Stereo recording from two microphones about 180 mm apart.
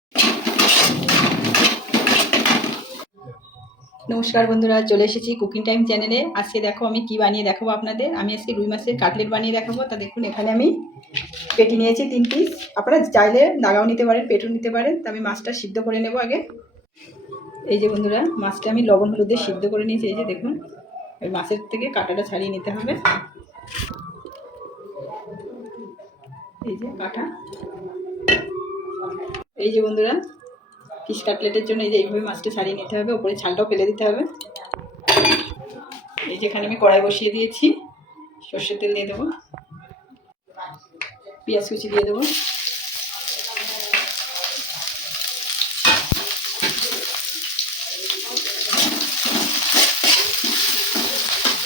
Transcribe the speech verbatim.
नमस्कार बंधुरा चले एसेছি कुकिंग टाइम चैनेले। आज के देखो आमी कि बानिए देखाबो आपनादेर। आमी आजके रुई माछेर काटलेट बानिए देखाबो। ता देखुन एखाने आमी पेटी निয়েছি तीन पिस। आपनारा चाइले दागाओ निते पारेन, पेटो निते पारेन। ता आमी माछटा सिद्ध करे नेब आगे। এই যে বন্ধুরা মাছটা আমি লবণ হলুদ দিয়ে সিদ্ধ করে নিয়েছি। এই যে দেখুন এই মাছের থেকে কাঁটাটা ছাড়িয়ে নিতে হবে। এই যে কাঁটা। এই যে বন্ধুরা ফিশ কাটলেটের জন্য এই যে এইভাবে মাছটা ছাড়িয়ে নিতে হবে, উপরে ছালটাও ফেলে দিতে হবে। এই যে এখানে আমি কড়াই বসিয়ে দিয়েছি, সরষের তেল দিয়ে দেবো, পেঁয়াজ কুচি দিয়ে দেবো,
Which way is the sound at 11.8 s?
15° left (ahead or behind).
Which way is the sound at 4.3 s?
20° left (ahead or behind).